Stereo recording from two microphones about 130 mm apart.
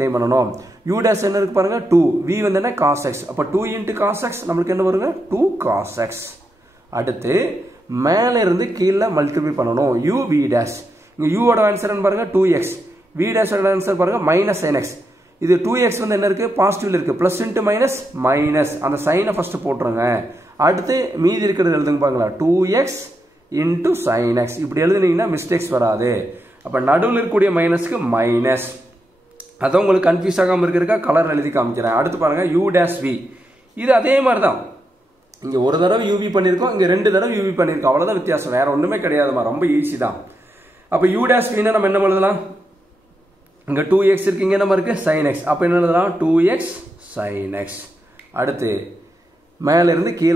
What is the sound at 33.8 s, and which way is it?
A man's voice, 10° right (ahead or behind).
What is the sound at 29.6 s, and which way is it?
A man's voice, 5° right (ahead or behind).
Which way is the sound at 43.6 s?
15° right (ahead or behind).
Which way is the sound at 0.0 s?
25° right (ahead or behind).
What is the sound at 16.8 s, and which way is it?
A man's voice, 20° right (ahead or behind).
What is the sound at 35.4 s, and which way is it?
A man's voice, 30° right (ahead or behind).